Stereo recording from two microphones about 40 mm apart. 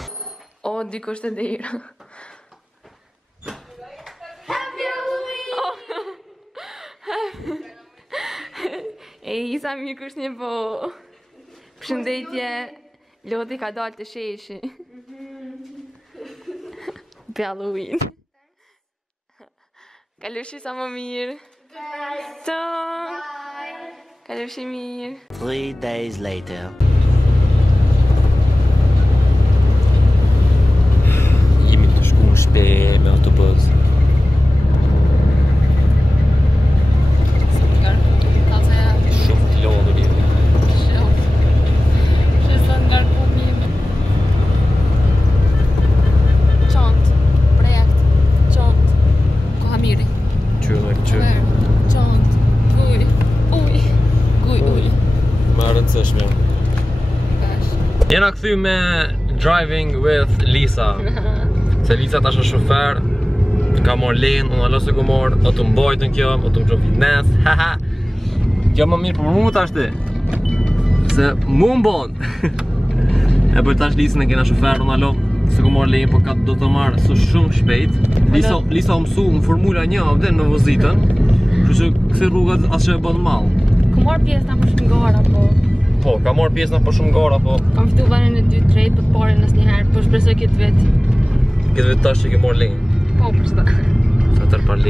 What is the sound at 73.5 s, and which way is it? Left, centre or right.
Speech, centre.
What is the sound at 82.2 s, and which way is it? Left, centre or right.
Speech, centre.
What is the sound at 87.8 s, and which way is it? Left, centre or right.
Speech, centre.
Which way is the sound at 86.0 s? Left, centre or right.
Centre.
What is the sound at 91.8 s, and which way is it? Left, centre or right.
Speech, centre.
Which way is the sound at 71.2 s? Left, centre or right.
Centre.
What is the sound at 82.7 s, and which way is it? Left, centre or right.
Speech, centre.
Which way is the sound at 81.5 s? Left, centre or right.
Centre.